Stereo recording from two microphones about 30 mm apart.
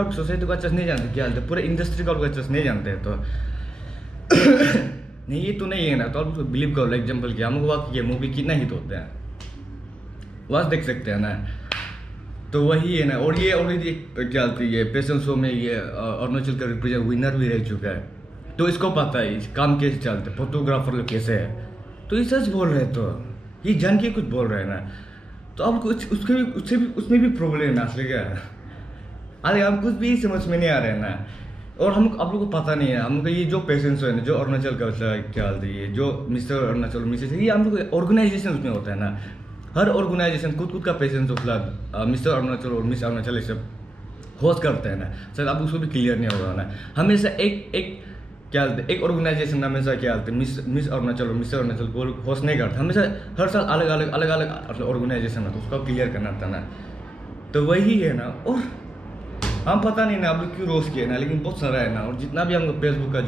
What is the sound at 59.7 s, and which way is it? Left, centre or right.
A man's voice, left.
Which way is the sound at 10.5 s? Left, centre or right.
Left.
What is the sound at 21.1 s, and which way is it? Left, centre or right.
A man's voice, left.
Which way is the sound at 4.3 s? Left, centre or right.
Left.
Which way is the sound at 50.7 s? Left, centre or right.
Left.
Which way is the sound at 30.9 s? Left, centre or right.
Left.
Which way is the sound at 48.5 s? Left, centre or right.
Left.